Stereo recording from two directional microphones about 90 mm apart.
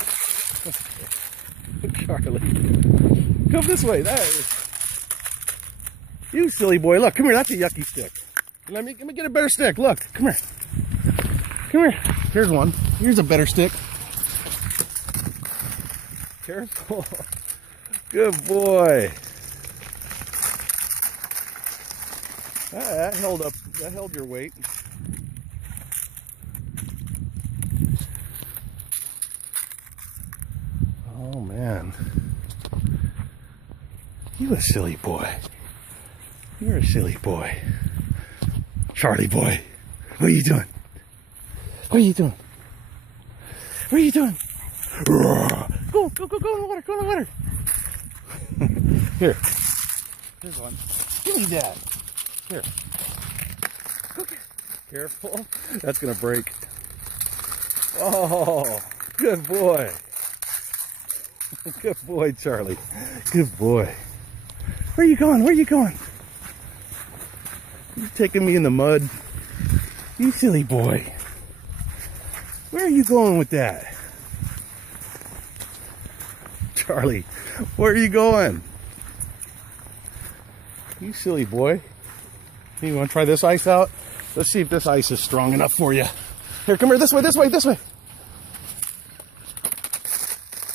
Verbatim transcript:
Charlie. Come this way. That is... You silly boy. Look, come here. That's a yucky stick. Let me, let me get a better stick. Look, come here. Come here. Here's one. Here's a better stick. Careful. Good boy. Ah, that held up. That held your weight. Oh man. You a silly boy. You're a silly boy. Charlie boy. What are you doing? What are you doing? What are you doing? Go, go, go, go in the water, go in the water. Here. Here's one. Give me that. Here. Okay. Careful. That's gonna break. Oh, good boy. Good boy, Charlie. Good boy. Where are you going? Where are you going? You're taking me in the mud. You silly boy. Where are you going with that? Charlie, where are you going? You silly boy. You want to try this ice out? Let's see if this ice is strong enough for you. Here, come here, this way, this way, this way.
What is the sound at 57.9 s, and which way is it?
Speech, 10° left (ahead or behind).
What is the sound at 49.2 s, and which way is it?
Speech, 30° right (ahead or behind).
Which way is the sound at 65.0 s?
15° left (ahead or behind).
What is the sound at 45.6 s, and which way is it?
Oink, 15° right (ahead or behind).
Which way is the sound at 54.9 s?
Centre (ahead or behind).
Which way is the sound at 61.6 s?
20° left (ahead or behind).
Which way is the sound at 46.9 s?
5° right (ahead or behind).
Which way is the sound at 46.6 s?
10° left (ahead or behind).